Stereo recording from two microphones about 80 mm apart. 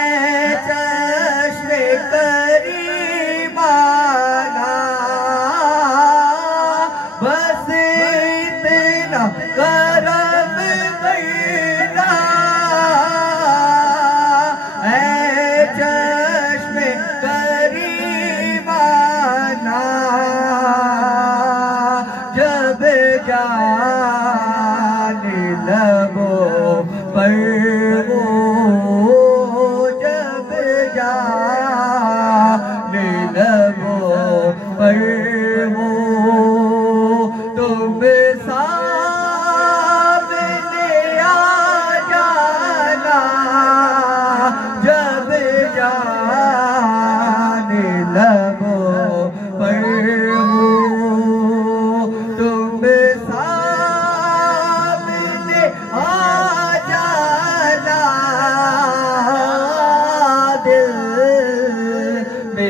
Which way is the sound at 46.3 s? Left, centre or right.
Left.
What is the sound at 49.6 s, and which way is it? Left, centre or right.
Music, left.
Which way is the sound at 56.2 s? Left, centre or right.
Left.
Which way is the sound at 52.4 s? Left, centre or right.
Left.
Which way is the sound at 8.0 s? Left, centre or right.
Left.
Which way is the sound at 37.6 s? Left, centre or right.
Left.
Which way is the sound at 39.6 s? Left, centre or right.
Left.